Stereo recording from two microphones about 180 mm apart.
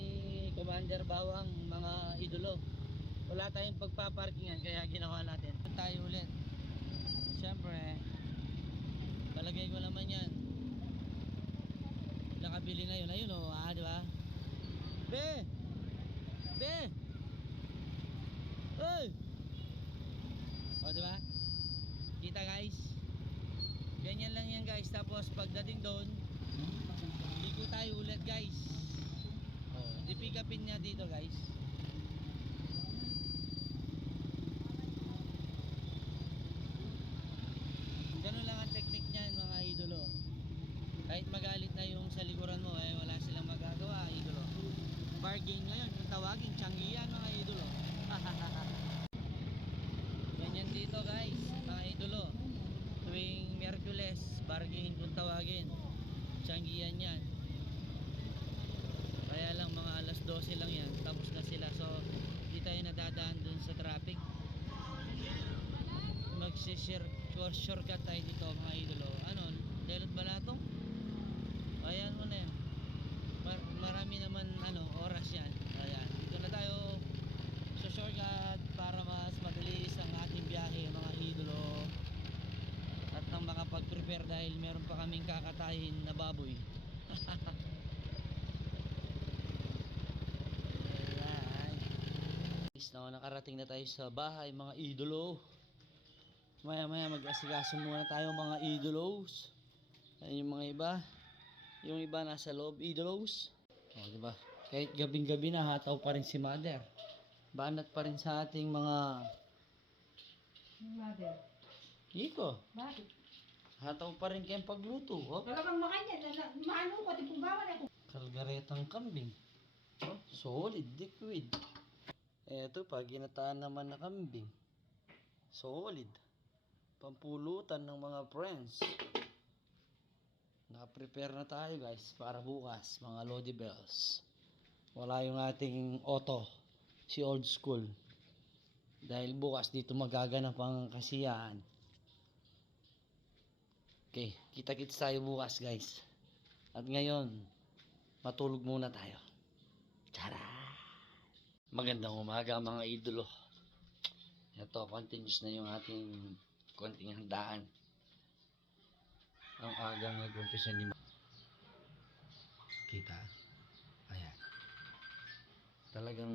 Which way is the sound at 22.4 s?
45° right (ahead or behind).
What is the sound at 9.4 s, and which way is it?
Speech, 30° right (ahead or behind).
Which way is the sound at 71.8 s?
50° right (ahead or behind).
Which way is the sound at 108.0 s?
25° right (ahead or behind).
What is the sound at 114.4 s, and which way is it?
Speech, 25° right (ahead or behind).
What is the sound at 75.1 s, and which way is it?
Vehicle, 50° right (ahead or behind).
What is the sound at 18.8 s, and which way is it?
Vehicle, 90° right.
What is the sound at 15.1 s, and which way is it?
Speech, 90° right.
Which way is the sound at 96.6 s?
15° right (ahead or behind).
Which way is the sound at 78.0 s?
35° right (ahead or behind).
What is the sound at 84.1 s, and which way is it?
Speech, 30° right (ahead or behind).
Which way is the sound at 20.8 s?
30° right (ahead or behind).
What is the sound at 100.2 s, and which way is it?
Speech, centre (ahead or behind).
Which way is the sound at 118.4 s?
25° right (ahead or behind).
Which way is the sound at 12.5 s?
35° right (ahead or behind).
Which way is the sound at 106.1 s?
75° right (ahead or behind).